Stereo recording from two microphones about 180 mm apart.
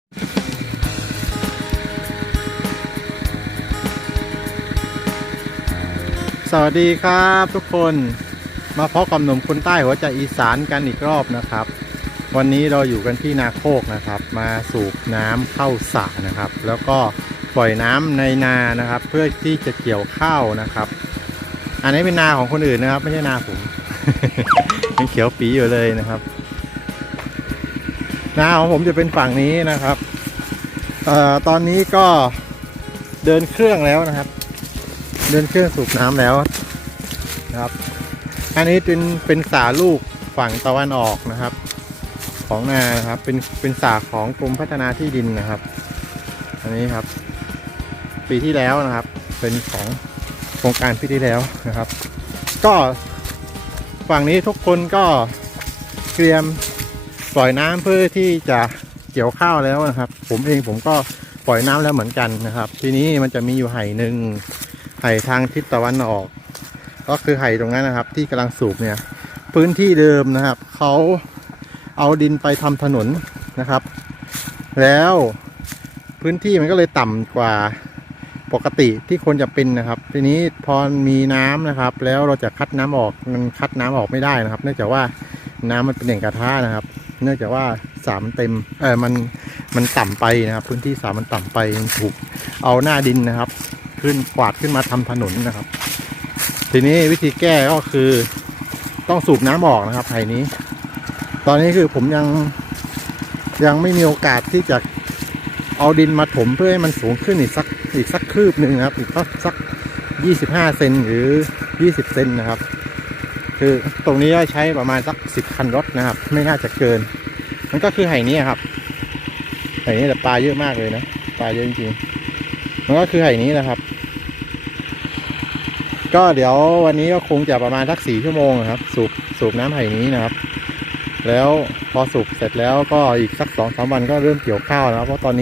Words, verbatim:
สวัสดีครับทุกคนมาพบกับหนุ่มคนใต้หัวใจอีสานกันอีกรอบนะครับวันนี้เราอยู่กันที่นาโคกนะครับมาสูบน้ำเข้าสระนะครับแล้วก็ปล่อยน้ำในนานะครับเพื่อที่จะเกี่ยวข้าวนะครับอันนี้เป็นนาของคนอื่นนะครับไม่ใช่นาผม ยังเขียวปีอยู่เลยนะครับนาของผมจะเป็นฝั่งนี้นะครับเอ่อตอนนี้ก็เดินเครื่องแล้วนะครับเดินเครื่องสูบน้ำแล้วนะครับอันนี้เป็นเป็นสระลูกฝั่งตะวันออกนะครับของนานะครับเป็นเป็นสระของกรมพัฒนาที่ดินนะครับอันนี้ครับปีที่แล้วนะครับเป็นของโครงการปีที่แล้วนะครับก็ฝั่งนี้ทุกคนก็เตรียมปล่อยน้ำเพื่อที่จะเกี่ยวข้าวแล้วนะครับผมเองผมก็ปล่อยน้ำแล้วเหมือนกันนะครับทีนี้มันจะมีอยู่ไหหนึ่งไหทางทิศตะวันออกก็คือไหตรงนั้นนะครับที่กำลังสูบเนี่ยพื้นที่เดิมนะครับเขาเอาดินไปทำถนนนะครับแล้วพื้นที่มันก็เลยต่ำกว่าปกติที่ควรจะเป็นนะครับทีนี้พอมีน้ำนะครับแล้วเราจะคัดน้ำออกมันคัดน้ำออกไม่ได้นะครับเนื่องจากว่าน้ำมันเป็นแอ่งกระทะนะครับเนื่องจากว่าสระมันเต็มเออมันมันต่ำไปนะครับพื้นที่สระมันต่ำไปถูกเอาหน้าดินนะครับขึ้นกวาดขึ้นมาทำถนนนะครับทีนี้วิธีแก้ก็คือต้องสูบน้ำออกนะครับไหนี้ตอนนี้คือผมยังยังไม่มีโอกาสที่จะเอาดินมาถมเพื่อให้มันสูงขึ้นอีกสักอีกสักคืบหนึ่งนะครับอีกสักยี่สิบห้าเซนหรือยี่สิบเซนนะครับคือตรงนี้ก็ใช้ประมาณสักสิบคันรถนะครับไม่น่าจะเกินมันก็คือไหนี้ครับไหนี้แต่ปลาเยอะมากเลยนะปลาเยอะจริงๆมันก็คือไหนี้นะครับก็เดี๋ยววันนี้ก็คงจะประมาณสักสี่ชั่วโมงนะครับสูบสูบน้ำไหนี้นะครับแล้วพอสูบเสร็จแล้วก็อีกสักสองสามวันก็เริ่มเกี่ยวข้าวแล้วเพราะตอนนี้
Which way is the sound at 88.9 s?
Centre (ahead or behind).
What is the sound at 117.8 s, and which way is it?
Speech, centre (ahead or behind).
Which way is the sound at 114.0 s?
Centre (ahead or behind).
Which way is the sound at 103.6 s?
20° right (ahead or behind).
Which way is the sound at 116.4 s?
15° right (ahead or behind).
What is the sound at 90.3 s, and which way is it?
Speech, 5° left (ahead or behind).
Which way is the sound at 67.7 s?
Centre (ahead or behind).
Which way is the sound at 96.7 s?
5° left (ahead or behind).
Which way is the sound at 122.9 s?
5° right (ahead or behind).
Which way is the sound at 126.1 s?
15° right (ahead or behind).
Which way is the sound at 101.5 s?
10° right (ahead or behind).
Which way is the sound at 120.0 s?
5° right (ahead or behind).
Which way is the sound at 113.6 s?
10° right (ahead or behind).